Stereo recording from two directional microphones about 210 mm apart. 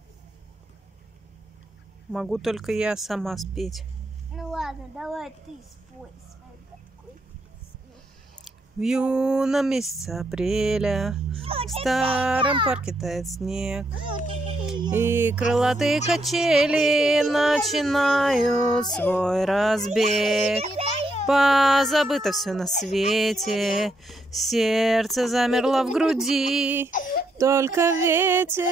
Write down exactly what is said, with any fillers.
Могу только я сама спеть. Ну ладно, давай ты спой свою гадкую песню. В юном месяце апреля в старом парке тает снег, и крылатые качели начинают свой разбег. Позабыто все на свете, сердце замерло в груди, только ветер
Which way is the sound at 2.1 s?
Centre (ahead or behind).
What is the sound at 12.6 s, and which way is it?
Speech, 5° right (ahead or behind).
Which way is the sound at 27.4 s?
15° right (ahead or behind).